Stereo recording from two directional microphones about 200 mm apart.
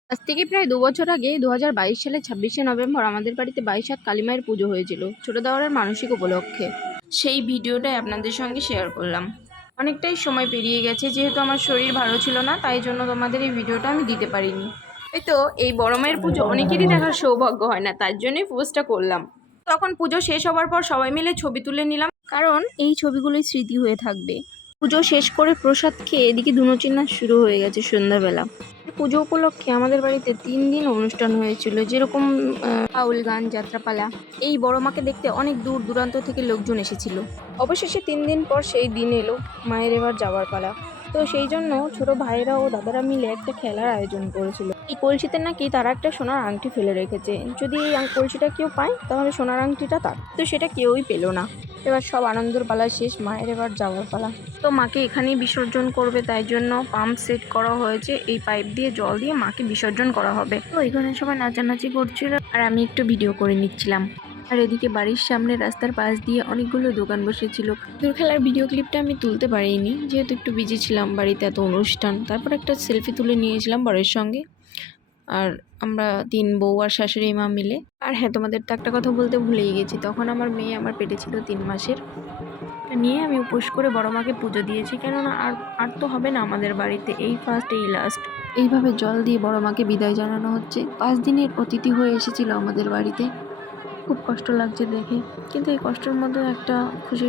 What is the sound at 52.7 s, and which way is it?
A woman's voice, 5° right (ahead or behind).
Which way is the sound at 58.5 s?
15° left (ahead or behind).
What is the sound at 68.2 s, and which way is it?
A woman's voice, 20° left (ahead or behind).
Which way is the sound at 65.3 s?
20° left (ahead or behind).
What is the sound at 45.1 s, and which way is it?
Speech, 5° left (ahead or behind).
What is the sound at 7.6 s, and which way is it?
A woman's voice, 20° left (ahead or behind).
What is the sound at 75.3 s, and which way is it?
A woman's voice, 25° left (ahead or behind).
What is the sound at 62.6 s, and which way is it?
A woman's voice, 25° left (ahead or behind).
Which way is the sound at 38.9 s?
15° left (ahead or behind).